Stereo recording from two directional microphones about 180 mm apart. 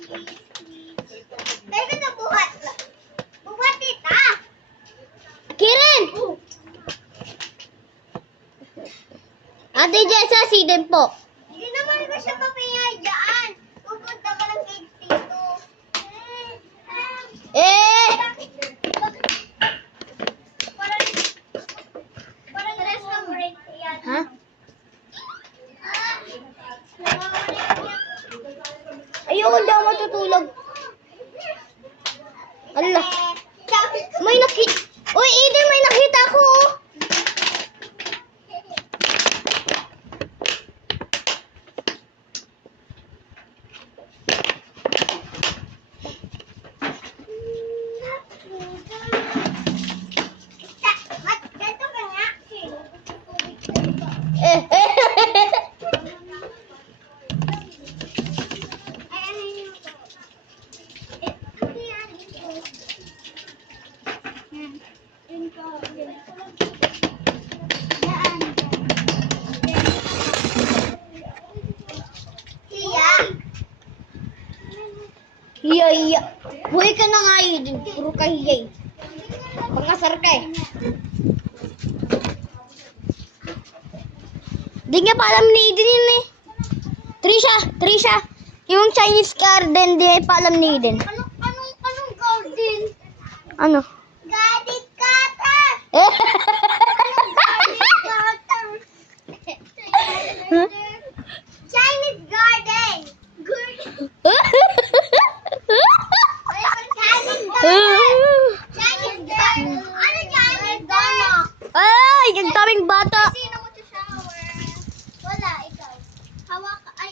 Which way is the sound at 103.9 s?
35° left (ahead or behind).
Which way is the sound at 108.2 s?
45° right (ahead or behind).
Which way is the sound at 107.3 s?
10° left (ahead or behind).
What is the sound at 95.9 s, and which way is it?
Laughter, 25° left (ahead or behind).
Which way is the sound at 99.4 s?
10° left (ahead or behind).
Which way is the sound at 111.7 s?
15° right (ahead or behind).